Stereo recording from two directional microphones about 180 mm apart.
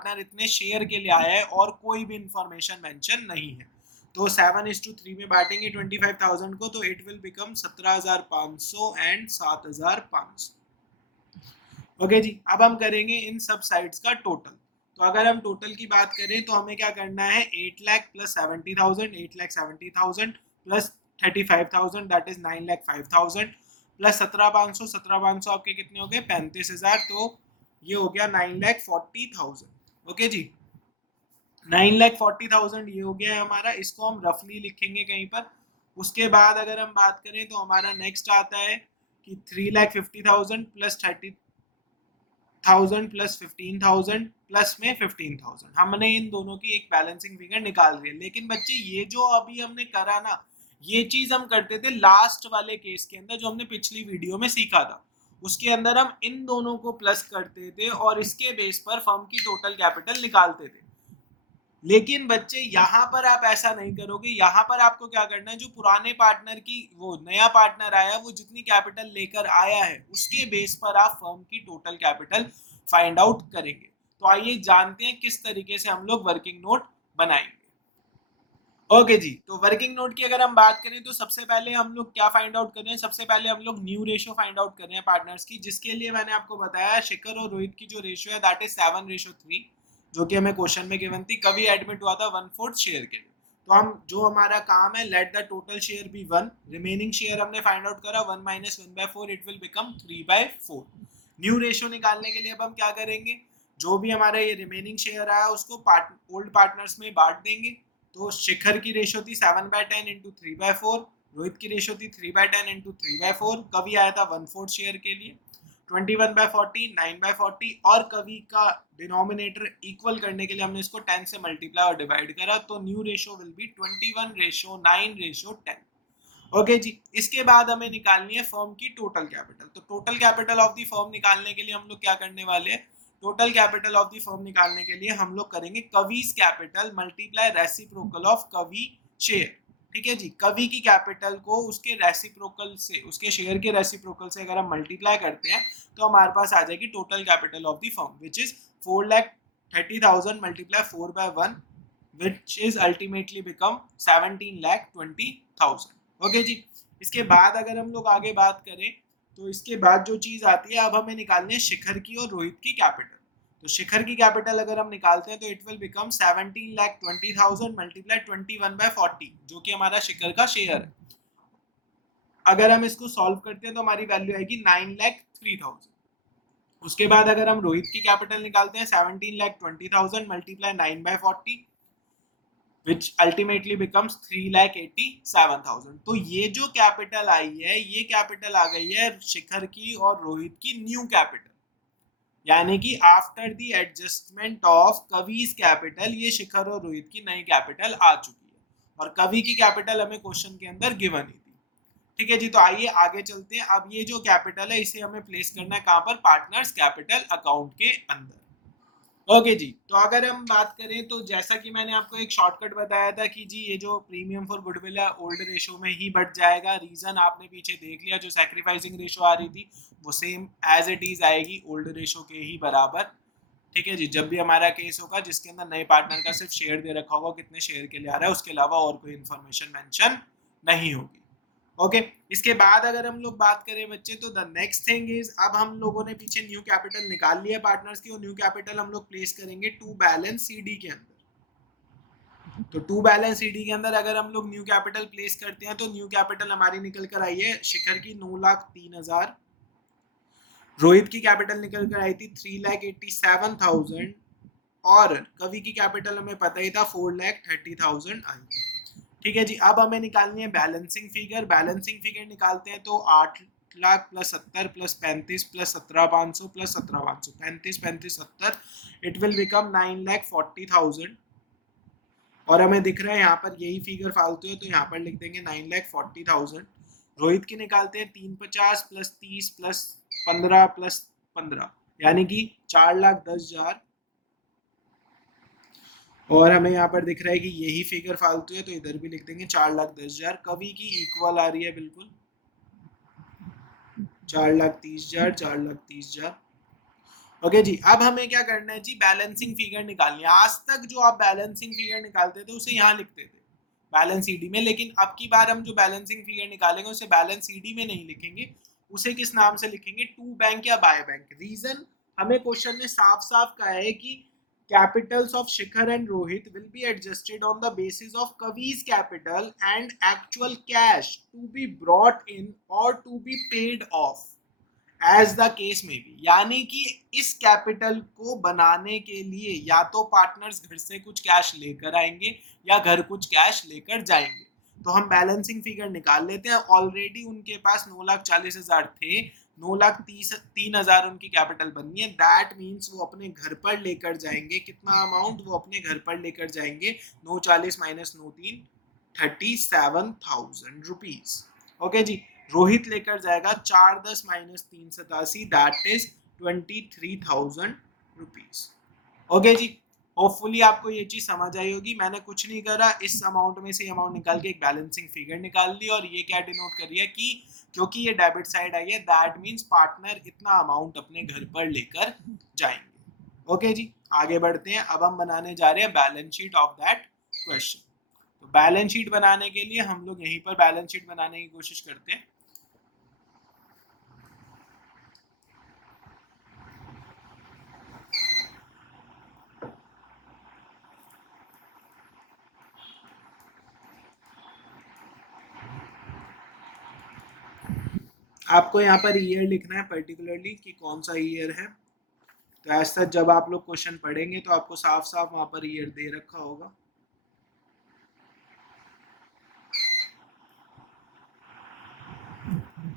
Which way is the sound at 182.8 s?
40° left (ahead or behind).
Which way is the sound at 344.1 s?
60° left (ahead or behind).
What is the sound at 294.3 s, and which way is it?
A man's voice, 60° left (ahead or behind).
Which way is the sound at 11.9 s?
50° left (ahead or behind).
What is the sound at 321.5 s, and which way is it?
Speech, 50° left (ahead or behind).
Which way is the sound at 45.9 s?
45° left (ahead or behind).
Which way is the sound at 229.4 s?
40° left (ahead or behind).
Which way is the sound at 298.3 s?
50° left (ahead or behind).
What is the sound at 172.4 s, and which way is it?
A woman's voice, 45° left (ahead or behind).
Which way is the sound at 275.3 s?
60° left (ahead or behind).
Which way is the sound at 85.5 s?
50° left (ahead or behind).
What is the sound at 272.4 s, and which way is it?
Speech, 60° left (ahead or behind).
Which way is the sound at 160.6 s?
45° left (ahead or behind).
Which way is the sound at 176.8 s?
50° left (ahead or behind).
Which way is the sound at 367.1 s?
40° left (ahead or behind).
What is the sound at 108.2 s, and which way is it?
Speech, 50° left (ahead or behind).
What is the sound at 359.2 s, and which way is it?
A man's voice, 45° left (ahead or behind).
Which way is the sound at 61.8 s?
40° left (ahead or behind).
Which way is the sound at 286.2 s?
60° left (ahead or behind).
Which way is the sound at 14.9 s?
60° left (ahead or behind).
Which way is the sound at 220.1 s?
45° left (ahead or behind).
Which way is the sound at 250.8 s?
65° left (ahead or behind).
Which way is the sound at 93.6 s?
55° left (ahead or behind).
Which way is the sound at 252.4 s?
65° left (ahead or behind).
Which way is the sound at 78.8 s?
40° left (ahead or behind).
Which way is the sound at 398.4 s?
65° left (ahead or behind).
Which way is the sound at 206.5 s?
40° left (ahead or behind).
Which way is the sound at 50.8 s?
35° left (ahead or behind).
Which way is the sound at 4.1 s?
55° left (ahead or behind).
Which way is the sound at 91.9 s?
35° left (ahead or behind).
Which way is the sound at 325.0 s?
50° left (ahead or behind).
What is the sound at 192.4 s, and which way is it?
Speech, 40° left (ahead or behind).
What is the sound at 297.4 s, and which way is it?
A man's voice, 55° left (ahead or behind).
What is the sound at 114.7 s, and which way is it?
Speech, 40° left (ahead or behind).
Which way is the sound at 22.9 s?
45° left (ahead or behind).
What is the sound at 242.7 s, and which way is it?
Speech, 60° left (ahead or behind).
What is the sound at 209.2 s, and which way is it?
Speech, 40° left (ahead or behind).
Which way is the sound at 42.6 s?
50° left (ahead or behind).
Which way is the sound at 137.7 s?
40° left (ahead or behind).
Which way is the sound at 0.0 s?
40° left (ahead or behind).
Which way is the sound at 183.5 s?
40° left (ahead or behind).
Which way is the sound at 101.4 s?
50° left (ahead or behind).